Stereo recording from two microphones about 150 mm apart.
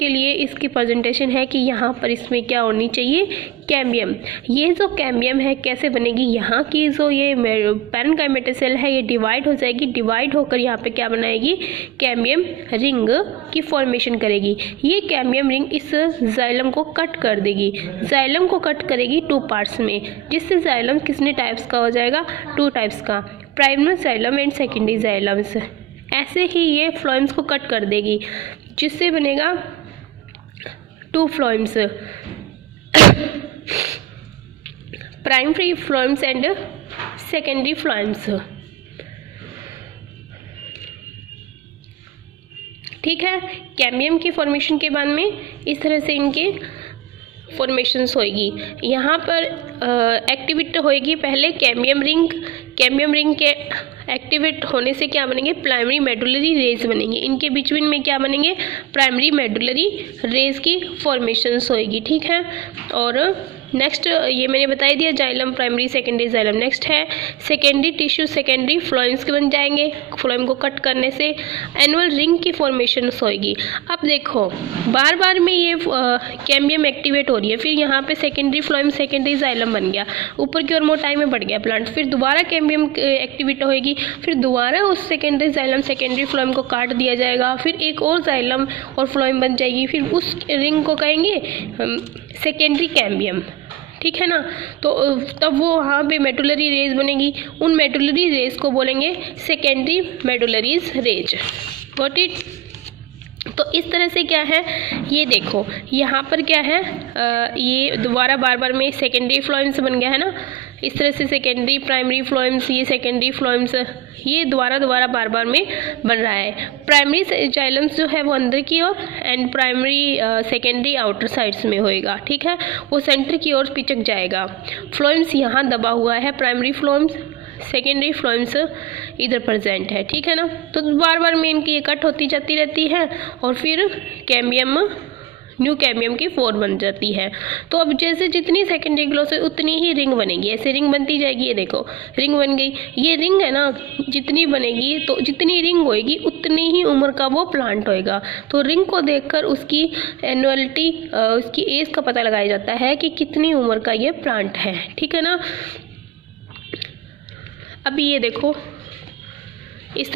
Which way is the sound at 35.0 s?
20° right (ahead or behind).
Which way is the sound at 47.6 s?
25° right (ahead or behind).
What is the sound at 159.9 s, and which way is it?
Speech, 25° right (ahead or behind).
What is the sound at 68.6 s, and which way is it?
A woman's voice, 30° right (ahead or behind).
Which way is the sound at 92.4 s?
20° right (ahead or behind).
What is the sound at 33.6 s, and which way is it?
Snort, 20° right (ahead or behind).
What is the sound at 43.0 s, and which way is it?
A woman's voice, 20° right (ahead or behind).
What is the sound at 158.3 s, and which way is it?
Speech, 40° right (ahead or behind).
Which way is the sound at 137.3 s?
25° right (ahead or behind).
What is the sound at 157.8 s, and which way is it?
A woman's voice, 25° right (ahead or behind).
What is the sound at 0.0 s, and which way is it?
A woman's voice, 20° right (ahead or behind).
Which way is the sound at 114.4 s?
20° right (ahead or behind).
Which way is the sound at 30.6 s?
20° right (ahead or behind).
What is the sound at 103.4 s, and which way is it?
A woman's voice, 20° right (ahead or behind).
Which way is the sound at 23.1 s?
20° right (ahead or behind).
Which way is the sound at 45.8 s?
25° right (ahead or behind).